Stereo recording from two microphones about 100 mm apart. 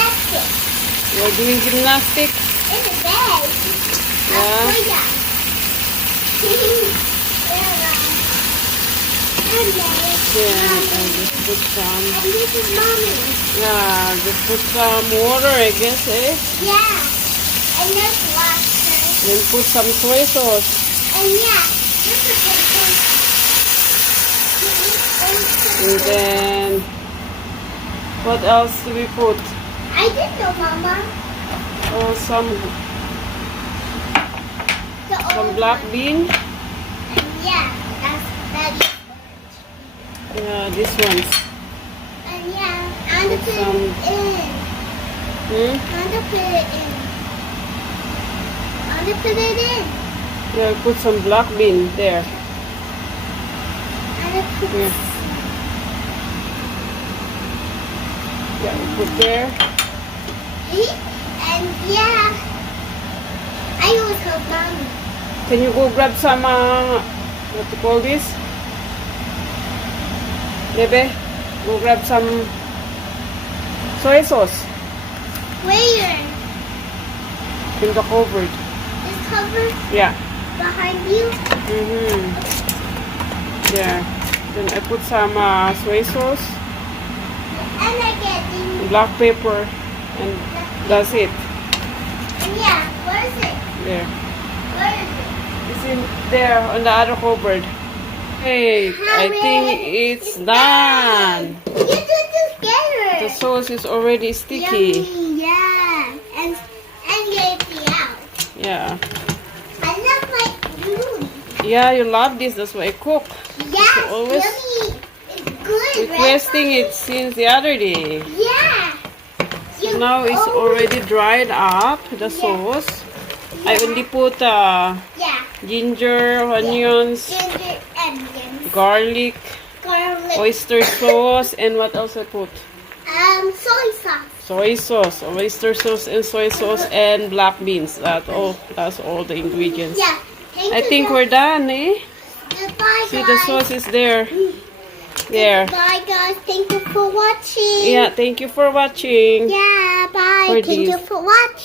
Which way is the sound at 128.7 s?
Centre (ahead or behind).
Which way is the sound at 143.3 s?
5° left (ahead or behind).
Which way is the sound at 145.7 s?
90° left.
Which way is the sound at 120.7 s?
Centre (ahead or behind).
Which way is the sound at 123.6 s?
5° right (ahead or behind).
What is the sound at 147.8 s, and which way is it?
Speech, 5° left (ahead or behind).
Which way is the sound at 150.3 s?
35° left (ahead or behind).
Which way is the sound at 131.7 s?
25° left (ahead or behind).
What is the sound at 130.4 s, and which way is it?
Speech, 5° left (ahead or behind).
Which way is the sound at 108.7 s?
5° left (ahead or behind).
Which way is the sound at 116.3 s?
5° left (ahead or behind).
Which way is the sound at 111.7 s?
5° left (ahead or behind).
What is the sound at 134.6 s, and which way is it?
Speech, 5° left (ahead or behind).